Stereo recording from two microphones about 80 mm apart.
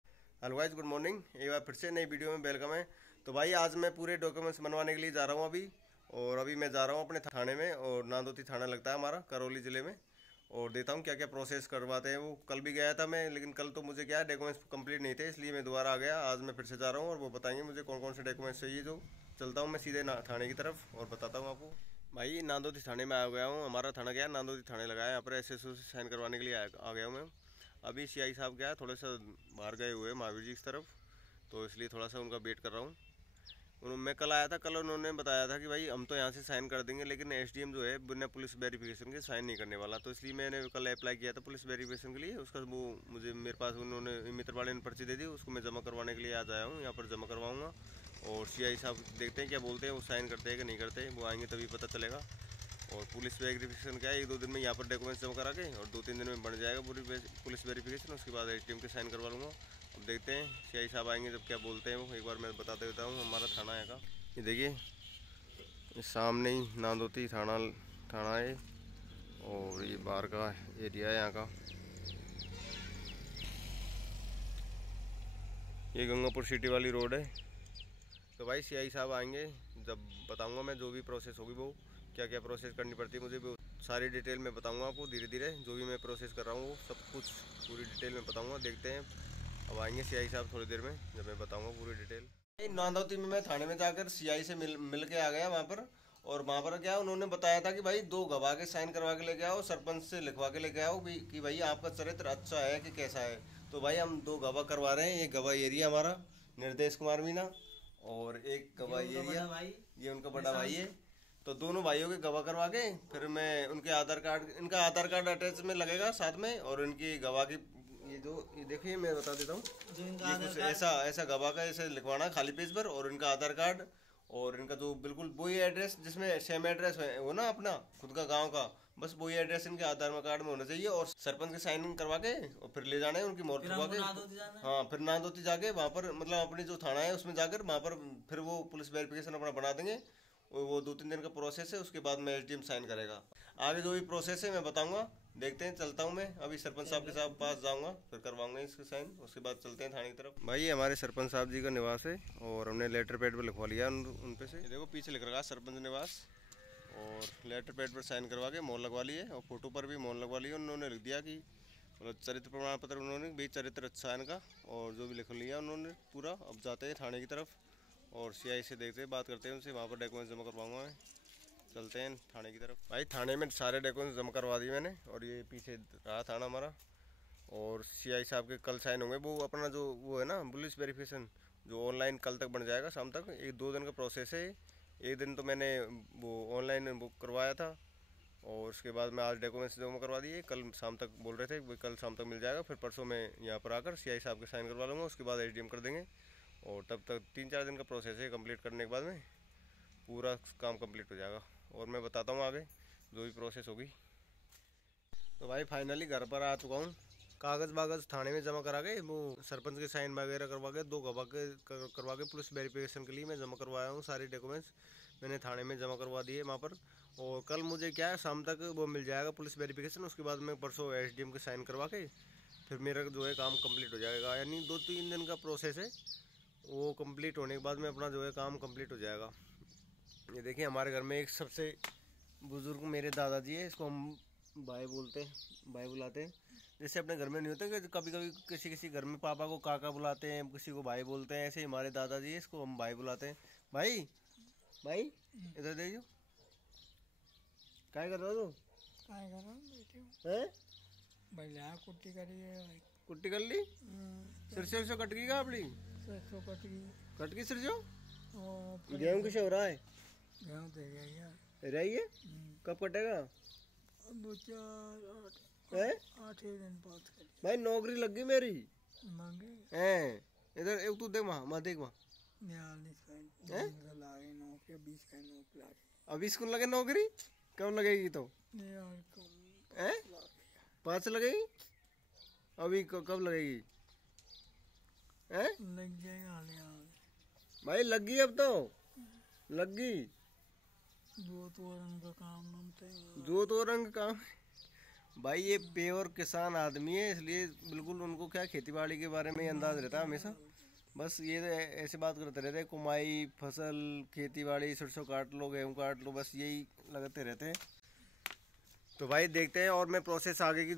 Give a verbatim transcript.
Hello guys, good morning. एक बार फिर से नई वीडियो में वेलकम है। तो भाई आज मैं पूरे डॉक्यूमेंट्स बनवाने के लिए जा रहा हूँ अभी और अभी मैं जा रहा हूँ अपने थाने में, और नांदोती थाना लगता है हमारा करौली ज़िले में, और देता हूँ क्या क्या प्रोसेस करवाते हैं वो। कल भी गया था मैं, लेकिन कल तो मुझे क्या है डॉक्यूमेंट्स कंप्लीट नहीं थे, इसलिए मैं दोबारा आ गया। आज मैं फिर से जा रहा हूँ और वो बताएंगे मुझे कौन कौन से डॉक्यूमेंट्स चाहिए। जो चलता हूँ मैं सीधे थाने की तरफ और बताता हूँ आपको। भाई नांदोती थाने में आ गया हूँ। हमारा थाना क्या है नांदोती थाने लगा है, यहाँ पर एस एस ओ से साइन करवाने के लिए आ गया हूँ मैं। अभी सी आई साहब क्या है थोड़ा सा बाहर गए हुए महावीर जी की तरफ, तो इसलिए थोड़ा सा उनका वेट कर रहा हूँ। उन्होंने मैं कल आया था, कल उन्होंने बताया था कि भाई हम तो यहाँ से साइन कर देंगे, लेकिन एसडीएम जो है बिना पुलिस वेरिफिकेशन के साइन नहीं करने वाला। तो इसलिए मैंने कल अप्लाई किया था पुलिस वेरिफिकेशन के लिए। उसका वो मुझे मेरे पास उन्होंने मित्र वाले ने पर्ची दे दी, उसको मैं जमा करवाने के लिए आज आया हूँ। यहाँ पर जमा करवाऊँगा और सी आई साहब देखते हैं क्या बोलते हैं, वो साइन करते हैं कि नहीं करते, वो आएंगे तभी पता चलेगा। और पुलिस वेरिफिकेशन क्या है, एक दो दिन में यहाँ पर डॉक्यूमेंट्स जमा करा के और दो तीन दिन में बन जाएगा पूरी पुलिस वेरिफिकेशन। उसके बाद एसडीएम के साइन करवा लूँगा। अब देखते हैं सीआई साहब आएंगे जब क्या बोलते हैं वो। एक बार मैं बता देता हूँ हमारा थाना है का। ये देखिए इस सामने ही नांदोती थाना थाना है, और ये बाहर का एरिया है यहाँ का। ये गंगापुर सिटी वाली रोड है। तो भाई सीआई साहब आएंगे जब बताऊँगा मैं, जो भी प्रोसेस होगी वो क्या क्या प्रोसेस करनी पड़ती है मुझे वो सारी डिटेल में बताऊंगा आपको। धीरे धीरे जो भी मैं प्रोसेस कर रहा हूँ वो सब कुछ पूरी डिटेल में बताऊंगा। देखते हैं अब आएंगे सीआई साहब थोड़ी देर में, जब मैं बताऊंगा पूरी डिटेल। नांदोती में मैं थाने में जाकर सीआई से मिल मिल के आ गया वहाँ पर, और वहाँ पर क्या उन्होंने बताया था कि भाई दो गवाह के साइन करवा के लेके आओ, सरपंच से लिखवा के लेके आओ कि भाई आपका चरित्र अच्छा है कि कैसा है। तो भाई हम दो गवाह करवा रहे हैं। एक गवाह एरिया हमारा निर्देश कुमार मीना, और एक गवाह एरिया ये उनका बड़ा भाई है। तो दोनों भाइयों के गवाह करवा के फिर मैं उनके आधार कार्ड, इनका आधार कार्ड अटैच में लगेगा साथ में, और इनकी गवाह की ये जो ये देखिए मैं बता देता हूँ, ऐसा ऐसा गवाह का ऐसे लिखवाना खाली पेज पर, और इनका आधार कार्ड और इनका जो बिल्कुल वही एड्रेस जिसमें सेम एड्रेस हो ना अपना खुद का गांव का, बस वही एड्रेस इनके आधार कार्ड में होना चाहिए। और सरपंच के साइन करवा के और फिर ले जाना है उनकी मोहर करवा के। हाँ, फिर नांदोती जाके वहाँ पर मतलब अपनी जो थाना है उसमें जाकर वहाँ पर फिर वो पुलिस वेरिफिकेशन अपना बना देंगे। वो दो तीन दिन का प्रोसेस है, उसके बाद में एसडीएम साइन करेगा। आगे जो भी प्रोसेस है मैं बताऊंगा। देखते हैं, चलता हूं मैं अभी सरपंच साहब के साथ पास जाऊंगा, फिर करवाऊंगा इसके साइन। उसके बाद चलते हैं थाने की तरफ। भाई हमारे सरपंच साहब जी का निवास है, और हमने लेटर पैड पर लिखवा लिया उन, उन पे से। देखो पीछे लिख रखा सरपंच निवास, और लेटर पैड पर साइन करवा के मोहर लगवा लिए, और फोटो पर भी मोहर लगवा ली। उन्होंने लिख दिया कि मतलब चरित्र प्रमाण पत्र उन्होंने भी, चरित्र अच्छा है इनका और जो भी लिख लिया उन्होंने पूरा। अब जाते हैं थाने की तरफ और सीआई से देखते हैं, बात करते हैं उनसे, वहाँ पर डॉक्यूमेंट जमा करवाऊंगा मैं। चलते हैं थाने की तरफ। भाई थाने में सारे डॉक्यूमेंट जमा करवा दिए मैंने और ये पीछे रहा थाना हमारा। और सीआई साहब के कल साइन होंगे, वो अपना जो वो है ना पुलिस वेरिफिकेशन, जो ऑनलाइन कल तक बन जाएगा शाम तक। एक दो दिन का प्रोसेस है। एक दिन तो मैंने वो ऑनलाइन बुक करवाया था और उसके बाद मैं आज डॉक्यूमेंट्स जमा करवा दिए। कल शाम तक बोल रहे थे, वो कल शाम तक मिल जाएगा। फिर परसों मैं यहाँ पर आकर सीआई साहब के साइन करवा लूँगा, उसके बाद एसडीएम कर देंगे। और तब तक तीन चार दिन का प्रोसेस है, कंप्लीट करने के बाद में पूरा काम कंप्लीट हो जाएगा। और मैं बताता हूँ आगे जो भी प्रोसेस होगी। तो भाई फाइनली घर पर आ चुका हूँ। कागज़ वागज़ थाने में जमा करा के, वो सरपंच के साइन वगैरह करवा के, दो गवाह के करवा के पुलिस वेरिफिकेशन के लिए मैं जमा करवाया हूँ। सारे डॉक्यूमेंट्स मैंने थाने में जमा करवा दिए वहाँ पर। और कल मुझे क्या है शाम तक वो मिल जाएगा पुलिस वेरिफिकेशन। उसके बाद मैं परसों एसडीएम के साइन करवा के फिर मेरा जो है काम कंप्लीट हो जाएगा। यानी दो तीन दिन का प्रोसेस है, वो कंप्लीट होने के बाद में अपना जो है काम कंप्लीट हो जाएगा। ये देखिए हमारे घर में एक सबसे बुजुर्ग मेरे दादाजी है, इसको हम भाई बोलते हैं, भाई बुलाते हैं। जैसे अपने घर में नहीं होते कि कभी कभी किसी किसी घर में पापा को काका बुलाते हैं, किसी को भाई बोलते हैं, ऐसे हमारे दादाजी है, इसको हम भाई बुलाते हैं। भाई भाई इधर देखियो, क्या कर रहे हो तुम? क्या कर रहा हूँ? बैठे हूँ। बढ़िया कुट्टी करी है। कुट्टी कर ली? सिर से सिर कट गई क्या अपनी? सिर कट गई। कट गई सिर जो? गेहूँ किसे हो रहा है? गेहूँ दे गया रही है। कब कटेगा? दो चार आठ दिन बाद। भाई नौकरी लग गई मेरी। हैं इधर एक तू देख वहाँ, मैं देख वहाँ। अभी स्कूल लगे नौकरी? कब लगेगी तो? पाँच लगेगी? अभी कब लगेगी? हैं लग जाएगा भाई। लग गई अब तो, लग गई। दो तो रंग का काम दो तो रंग काम भाई ये प्योर किसान आदमी है, इसलिए बिल्कुल उनको क्या खेती बाड़ी के बारे में अंदाज रहता है हमेशा। बस ये ऐसे बात करते रहते हैं, कमाई फसल खेती बाड़ी, सरसों काट लो गेहूँ काट लो, बस यही लगाते रहते हैं। तो भाई देखते हैं और मैं प्रोसेस आगे की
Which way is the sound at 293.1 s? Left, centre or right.
Right.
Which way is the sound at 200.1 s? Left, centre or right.
Right.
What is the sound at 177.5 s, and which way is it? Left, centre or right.
Speech, right.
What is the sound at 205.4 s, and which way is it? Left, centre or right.
Speech, centre.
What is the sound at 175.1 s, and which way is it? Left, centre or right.
Speech, right.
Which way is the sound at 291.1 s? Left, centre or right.
Right.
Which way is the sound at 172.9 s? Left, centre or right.
Centre.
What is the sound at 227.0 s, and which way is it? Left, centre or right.
Speech, right.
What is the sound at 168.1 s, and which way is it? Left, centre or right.
Speech, centre.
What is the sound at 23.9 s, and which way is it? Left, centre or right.
A man's voice, right.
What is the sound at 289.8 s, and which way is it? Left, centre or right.
A man's voice, right.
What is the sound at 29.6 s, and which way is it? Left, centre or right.
A man's voice, centre.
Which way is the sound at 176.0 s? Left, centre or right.
Centre.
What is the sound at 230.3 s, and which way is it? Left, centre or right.
Speech, right.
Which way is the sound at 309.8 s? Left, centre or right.
Right.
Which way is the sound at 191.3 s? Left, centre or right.
Right.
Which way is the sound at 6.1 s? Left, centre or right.
Right.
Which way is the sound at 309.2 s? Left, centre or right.
Right.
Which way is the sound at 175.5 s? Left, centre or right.
Right.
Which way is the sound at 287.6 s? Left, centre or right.
Centre.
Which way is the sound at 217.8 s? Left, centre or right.
Right.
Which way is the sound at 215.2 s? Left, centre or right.
Right.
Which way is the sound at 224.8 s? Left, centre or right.
Right.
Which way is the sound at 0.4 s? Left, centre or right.
Right.